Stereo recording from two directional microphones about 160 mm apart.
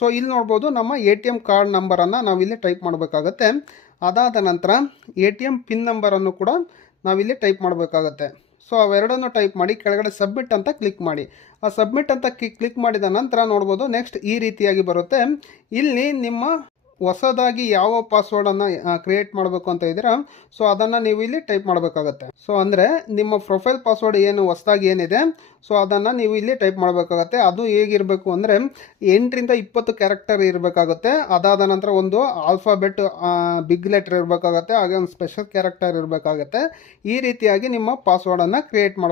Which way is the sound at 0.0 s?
50° left (ahead or behind).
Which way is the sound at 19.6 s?
50° left (ahead or behind).